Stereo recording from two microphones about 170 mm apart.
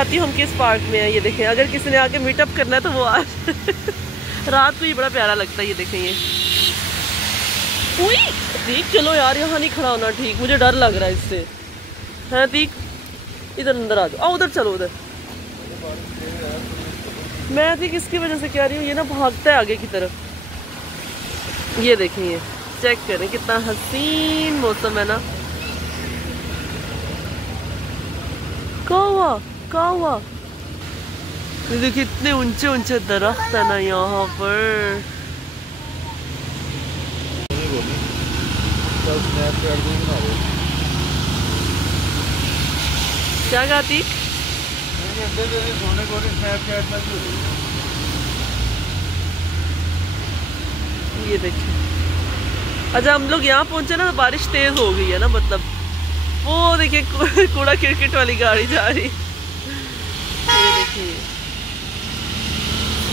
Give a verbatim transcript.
आती हूँ हम किस पार्क में है ये देखें। अगर किसी ने आके मीटअप करना है तो वो आज रात को ये बड़ा प्यारा लगता है। ये देखें ये ठीक, चलो यार यहाँ नहीं खड़ा होना ठीक, मुझे डर लग रहा है इससे। है ठीक, इधर अंदर आ जाओ, उधर चलो उधर। मैं ठीक इसकी वजह से कह रही हूँ, ये ना भागता है आगे की तरफ। ये देखें ये चेक करें कितना हसीन मौसम है ना। कौवा कौवा ये देखिए इतने ऊंचे ऊंचे दरख्त है ना यहाँ पर। क्या गाती ये देखिए। अच्छा हम लोग यहाँ पहुंचे ना तो बारिश तेज हो गई है ना, मतलब वो देखिए कूड़ा क्रिकेट वाली गाड़ी जा रही। ये देखिए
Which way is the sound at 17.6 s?
10° left (ahead or behind).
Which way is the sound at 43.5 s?
5° right (ahead or behind).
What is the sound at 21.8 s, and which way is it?
Speech, 5° left (ahead or behind).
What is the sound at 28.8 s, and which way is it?
Speech, centre (ahead or behind).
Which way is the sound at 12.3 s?
10° left (ahead or behind).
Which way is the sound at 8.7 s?
35° left (ahead or behind).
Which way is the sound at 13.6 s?
25° left (ahead or behind).